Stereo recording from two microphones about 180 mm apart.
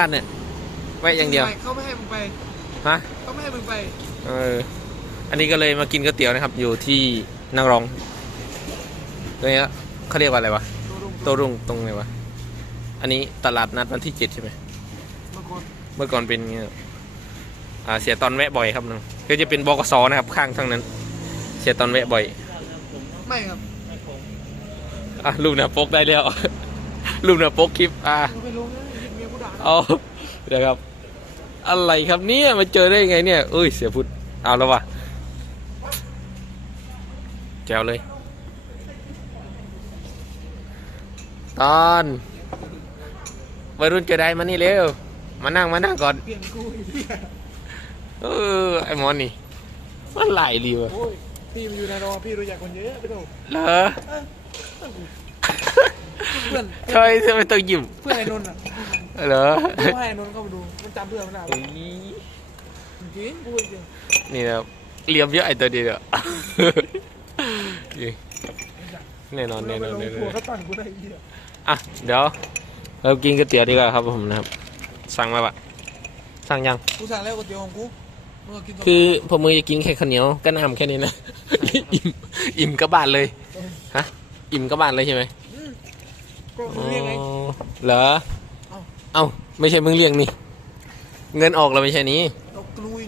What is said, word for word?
เนี่ยแวะอย่างเดียวเขาไม่ให้มึงไปฮะเขาไม่ให้มึงไปเอออันนี้ก็เลยมากินก๋วยเตี๋ยวนะครับอยู่ที่นางรองตรงนี้เขาเรียกว่าอะไรวะโตรุ่งตรงไหนวะอันนี้ตลาดนัดวันที่เจ็ดใช่ไหมเมื่อก่อนเมื่อก่อนเป็นเงี้ยอ่าเสียตอนแวะบ่อยครับนึงก็จะเป็นบกสนะครับข้างทางนั้นเสียตอนแวะบ่อยไม่ครับอ่ะรูปหน้าปกได้แล้วรูปหน้าปกคลิปอ่ะเอาเดี๋ยวครับอะไรครับเนี่ยมาเจอได้ไงเนี่ยเอ้ยเสียพุทธเอาแล้ววะแจ๋วเลยตอนวัยรุ่นเจอได้มานี่เร็วมานั่งมานั่งก่อนเออไอ้หมอนนี่มันไหลดีวะพี่มันอยู่ในรอพี่รู้จักคนเยอะไปดูเหรอเพื่อนใช่ใช่ไม่ต้องยิ้มเพื่อนไอ้นนท์อ่ะเหรอเพื่อนไอ้นนท์เข้าไปดูมันจำเพื่อนมันได้จริงพูดจริงนี่นะเลี้ยมเยอะไอ้ตัวเดียวแน่นอนแน่นอนแน่นอนอ่ะเดี๋ยวเรากินก๋วยเตี๋ยวดีกว่าครับผมนะครับสั่งมาปะสั่งยังกูสั่งแล้วก๋วยเตี๋ยวของกูคือพอมือจะกินแค่ข้าวเหนียวก็น้ำแค่นี้นะอิ่มอิ่มกระบาดเลยฮะอิ่มกระบาดเลยใช่ไหมก็เรียกไงเหรอเอ้าไม่ใช่มึงเรียกนี่เงินออกแล้วไม่ใช่นี้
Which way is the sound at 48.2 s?
15° left (ahead or behind).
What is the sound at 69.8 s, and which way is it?
Clink, 5° left (ahead or behind).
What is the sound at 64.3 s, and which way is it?
Speech, 15° left (ahead or behind).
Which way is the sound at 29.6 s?
30° left (ahead or behind).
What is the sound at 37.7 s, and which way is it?
Speech, centre (ahead or behind).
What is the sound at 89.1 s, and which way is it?
Speech, 30° left (ahead or behind).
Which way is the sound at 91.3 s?
15° left (ahead or behind).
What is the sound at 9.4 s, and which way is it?
Speech, 25° left (ahead or behind).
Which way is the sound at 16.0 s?
10° left (ahead or behind).